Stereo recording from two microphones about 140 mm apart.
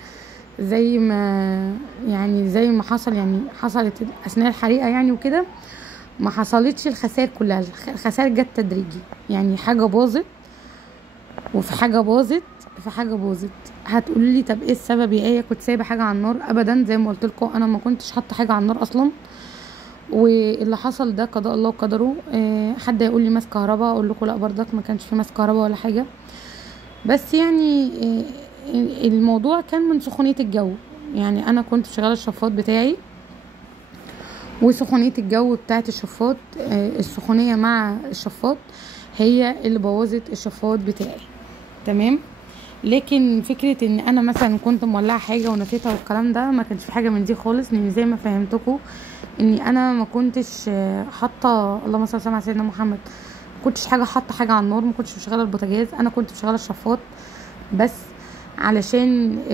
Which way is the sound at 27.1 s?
25° right (ahead or behind).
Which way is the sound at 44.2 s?
25° right (ahead or behind).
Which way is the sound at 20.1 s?
30° right (ahead or behind).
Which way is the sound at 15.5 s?
10° right (ahead or behind).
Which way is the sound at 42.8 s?
40° right (ahead or behind).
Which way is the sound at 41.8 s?
50° right (ahead or behind).